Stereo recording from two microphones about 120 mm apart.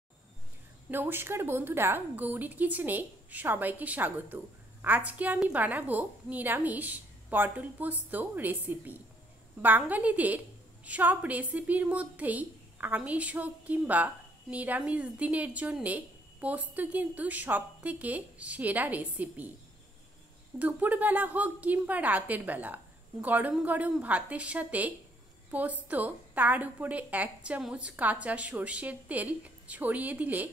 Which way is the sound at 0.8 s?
15° right (ahead or behind).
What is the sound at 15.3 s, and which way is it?
A woman's voice, 10° right (ahead or behind).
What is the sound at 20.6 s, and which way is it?
A woman's voice, 15° right (ahead or behind).